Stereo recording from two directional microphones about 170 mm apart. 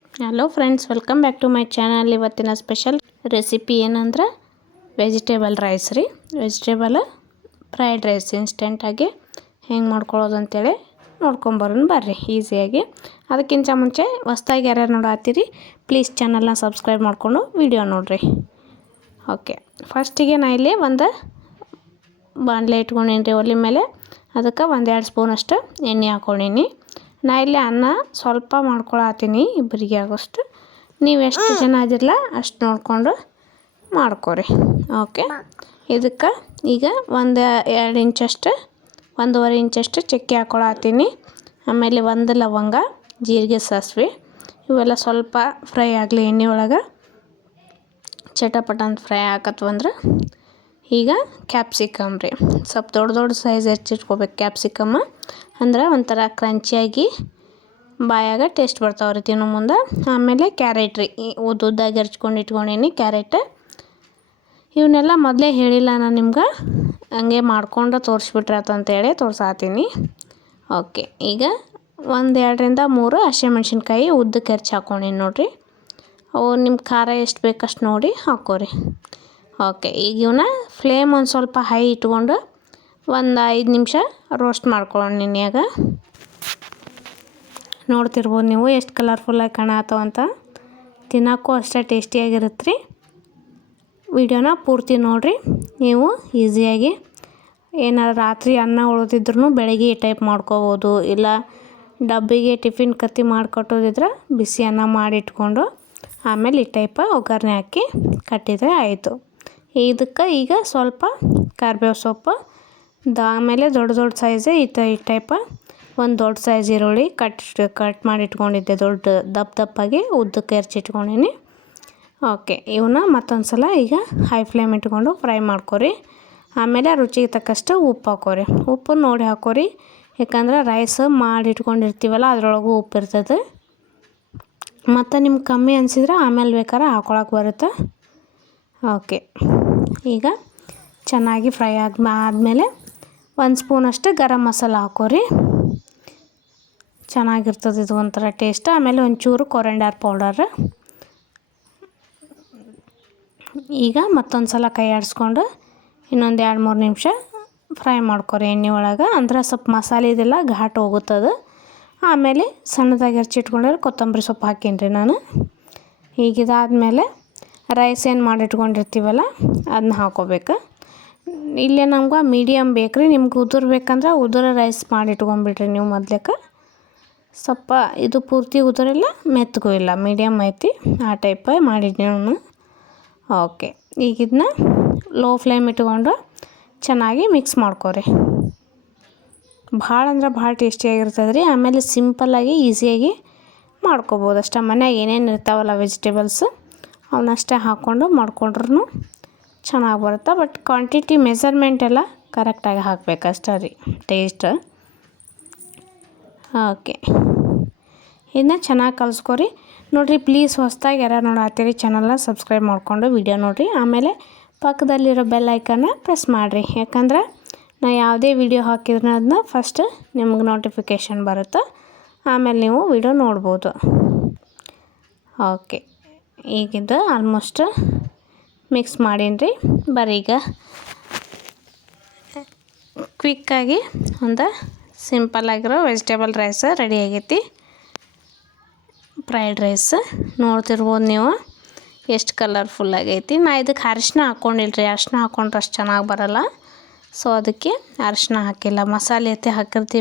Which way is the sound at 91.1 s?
45° left (ahead or behind).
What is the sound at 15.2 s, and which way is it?
A woman's voice, 55° left (ahead or behind).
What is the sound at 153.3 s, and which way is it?
A woman's voice, 45° left (ahead or behind).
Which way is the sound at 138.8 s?
50° left (ahead or behind).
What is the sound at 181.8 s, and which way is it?
Speech, 45° left (ahead or behind).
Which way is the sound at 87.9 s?
45° left (ahead or behind).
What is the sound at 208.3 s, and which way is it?
Speech, 50° left (ahead or behind).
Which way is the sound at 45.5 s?
30° left (ahead or behind).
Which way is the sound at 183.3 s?
50° left (ahead or behind).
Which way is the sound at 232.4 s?
20° left (ahead or behind).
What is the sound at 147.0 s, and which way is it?
A woman's voice, 50° left (ahead or behind).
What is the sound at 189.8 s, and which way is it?
A woman's voice, 50° left (ahead or behind).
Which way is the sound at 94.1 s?
45° left (ahead or behind).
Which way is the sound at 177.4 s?
50° left (ahead or behind).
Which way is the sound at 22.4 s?
35° left (ahead or behind).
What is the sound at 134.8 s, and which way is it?
A woman's voice, 40° left (ahead or behind).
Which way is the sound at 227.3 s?
50° left (ahead or behind).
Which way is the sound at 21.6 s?
35° left (ahead or behind).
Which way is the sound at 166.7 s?
45° left (ahead or behind).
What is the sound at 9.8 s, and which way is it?
Speech, 30° left (ahead or behind).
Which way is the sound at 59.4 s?
20° left (ahead or behind).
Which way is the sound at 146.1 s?
50° left (ahead or behind).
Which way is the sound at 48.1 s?
30° left (ahead or behind).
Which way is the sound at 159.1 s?
50° left (ahead or behind).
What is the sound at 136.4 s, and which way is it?
A woman's voice, 45° left (ahead or behind).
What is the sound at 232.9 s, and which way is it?
A woman's voice, 25° left (ahead or behind).